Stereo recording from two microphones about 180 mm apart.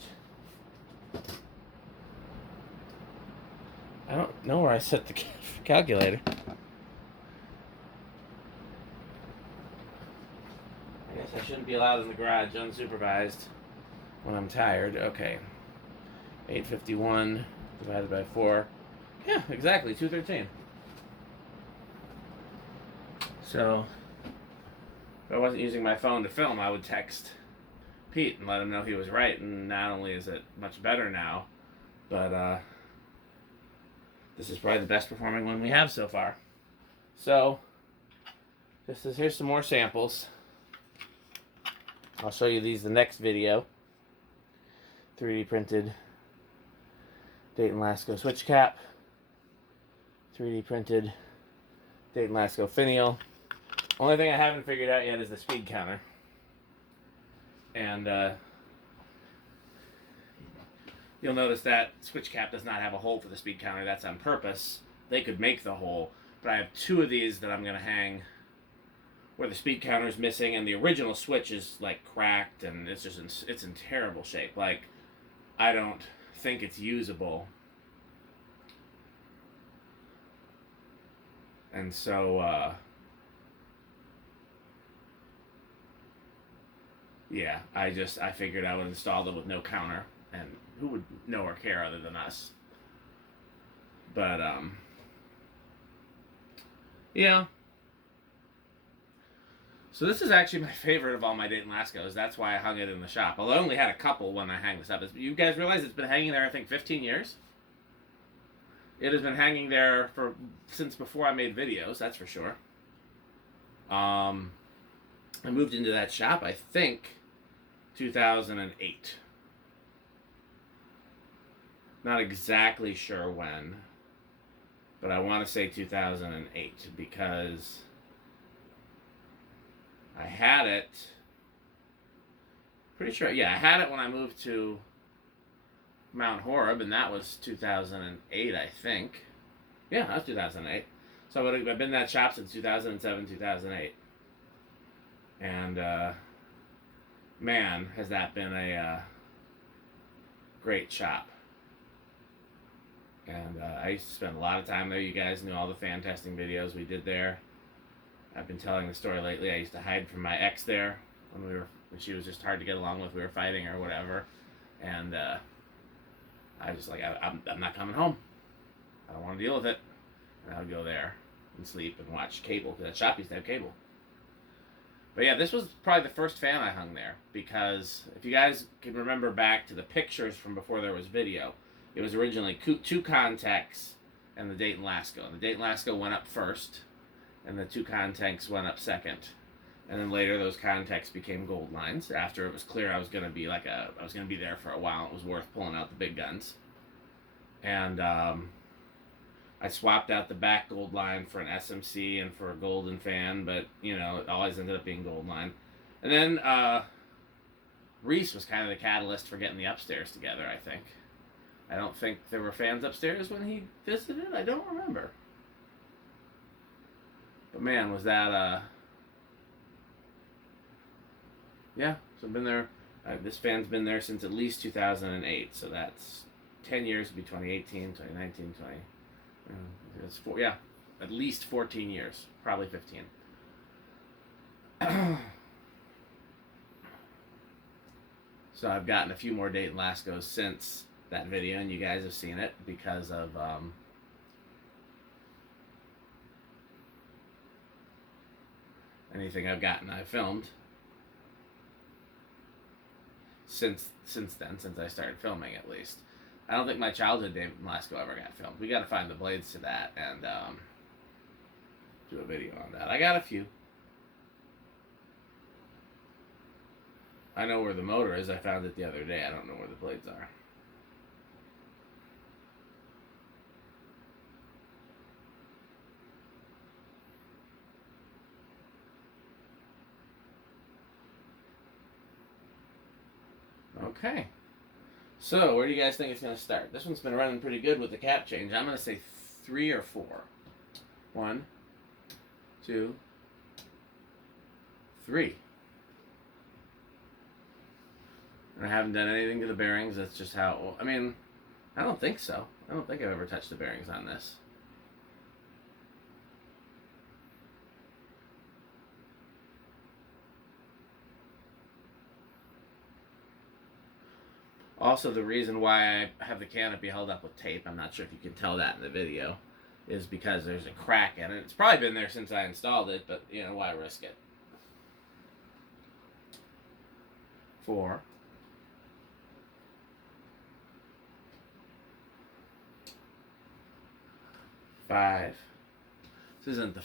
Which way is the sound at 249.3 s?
75° left (ahead or behind).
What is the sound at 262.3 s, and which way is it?
Speech, 70° left (ahead or behind).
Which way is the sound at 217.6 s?
75° left (ahead or behind).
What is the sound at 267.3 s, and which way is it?
Speech, 70° left (ahead or behind).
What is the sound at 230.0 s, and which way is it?
Speech, 75° left (ahead or behind).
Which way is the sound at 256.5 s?
75° left (ahead or behind).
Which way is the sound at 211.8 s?
75° left (ahead or behind).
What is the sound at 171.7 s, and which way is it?
Speech, 75° left (ahead or behind).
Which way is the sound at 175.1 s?
75° left (ahead or behind).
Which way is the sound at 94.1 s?
75° left (ahead or behind).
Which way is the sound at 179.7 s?
70° left (ahead or behind).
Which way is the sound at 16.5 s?
60° left (ahead or behind).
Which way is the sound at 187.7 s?
75° left (ahead or behind).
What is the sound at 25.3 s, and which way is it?
Speech, 75° left (ahead or behind).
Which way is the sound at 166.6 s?
70° left (ahead or behind).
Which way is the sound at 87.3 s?
75° left (ahead or behind).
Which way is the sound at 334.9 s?
75° left (ahead or behind).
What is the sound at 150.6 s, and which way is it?
Speech, 75° left (ahead or behind).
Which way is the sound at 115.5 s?
70° left (ahead or behind).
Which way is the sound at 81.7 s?
75° left (ahead or behind).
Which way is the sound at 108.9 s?
75° left (ahead or behind).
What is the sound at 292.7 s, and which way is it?
Speech, 80° left.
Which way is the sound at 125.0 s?
75° left (ahead or behind).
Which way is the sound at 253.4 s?
75° left (ahead or behind).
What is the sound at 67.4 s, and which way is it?
Speech, 75° left (ahead or behind).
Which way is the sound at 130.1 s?
75° left (ahead or behind).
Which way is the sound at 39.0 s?
25° left (ahead or behind).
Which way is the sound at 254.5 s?
75° left (ahead or behind).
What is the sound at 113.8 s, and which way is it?
Speech, 75° left (ahead or behind).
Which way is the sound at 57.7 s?
60° left (ahead or behind).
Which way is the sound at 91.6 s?
75° left (ahead or behind).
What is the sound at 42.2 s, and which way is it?
Speech, 30° left (ahead or behind).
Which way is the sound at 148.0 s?
70° left (ahead or behind).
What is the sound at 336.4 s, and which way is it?
Speech, 75° left (ahead or behind).